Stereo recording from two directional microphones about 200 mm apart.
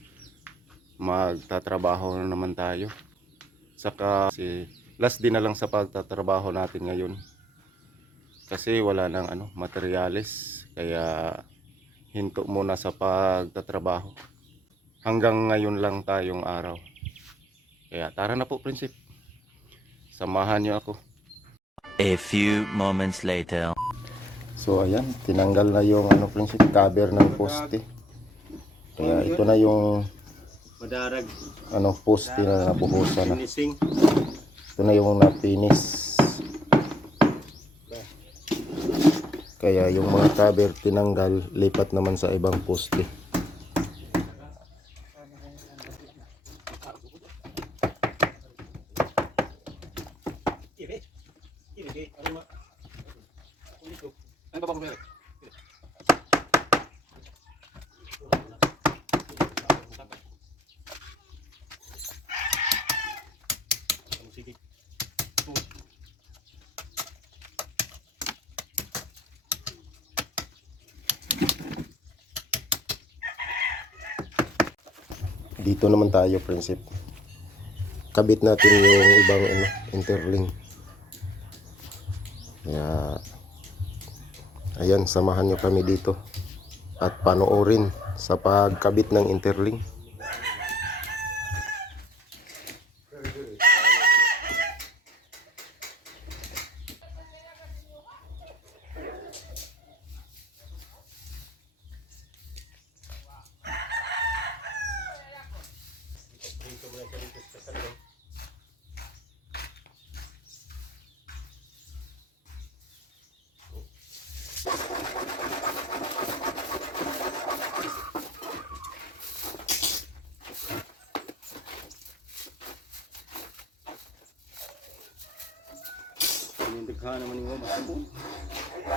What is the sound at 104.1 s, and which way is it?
Chicken, 60° right (ahead or behind).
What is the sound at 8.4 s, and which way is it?
Speech, 10° right (ahead or behind).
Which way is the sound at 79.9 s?
10° left (ahead or behind).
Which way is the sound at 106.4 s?
5° left (ahead or behind).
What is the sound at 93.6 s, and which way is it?
Chicken, 45° right (ahead or behind).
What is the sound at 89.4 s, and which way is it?
Speech, 5° right (ahead or behind).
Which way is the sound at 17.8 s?
10° right (ahead or behind).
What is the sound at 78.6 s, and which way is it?
Chicken, 45° right (ahead or behind).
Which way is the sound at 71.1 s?
5° right (ahead or behind).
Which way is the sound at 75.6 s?
5° left (ahead or behind).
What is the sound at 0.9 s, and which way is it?
Speech, 10° right (ahead or behind).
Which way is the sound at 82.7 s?
10° left (ahead or behind).